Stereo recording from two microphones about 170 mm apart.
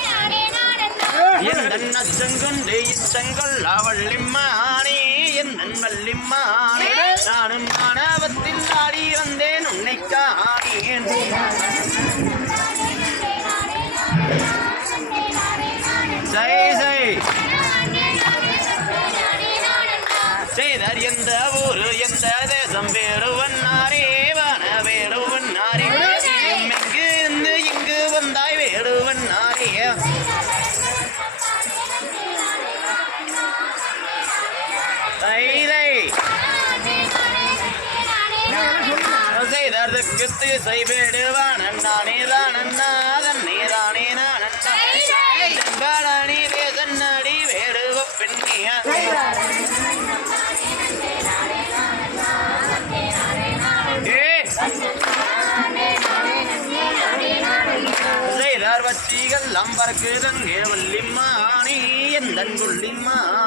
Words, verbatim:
என் அச்சங்கொண்டே இச்சங்கொல்லாவள்ளிம்மானே என் நன்வள்ளிம்மானே நானும் மாணவத்தில் ஆடி வந்தேன் உன்னை காணேன் ஜெய் ஜெய் செய்தார் எந்த ஊரு எந்த தேசம் வேடுவன்னாரே வான வேடுவன்னாரே எங்கு இருந்து இங்கு வந்தாய் வேடுவன்னாரே செய்தார் தெற்கு செய்வேடுவானன் நானே தானண்ணா தன்னே தானே நானண்ணா செம்பாடானி வேதன்னாடி வேடுவ பெண்ணியா செய்தார் வச்சிகள் அம்பருக்கு தங்கே வள்ளிம்மானி எந்தன் கொள்ளிம்மா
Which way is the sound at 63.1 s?
90° right.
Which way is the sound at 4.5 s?
50° right (ahead or behind).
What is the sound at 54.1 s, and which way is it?
Music, 90° right.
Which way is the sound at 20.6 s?
65° right (ahead or behind).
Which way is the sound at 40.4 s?
90° right.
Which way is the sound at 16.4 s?
90° right.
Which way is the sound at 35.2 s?
90° right.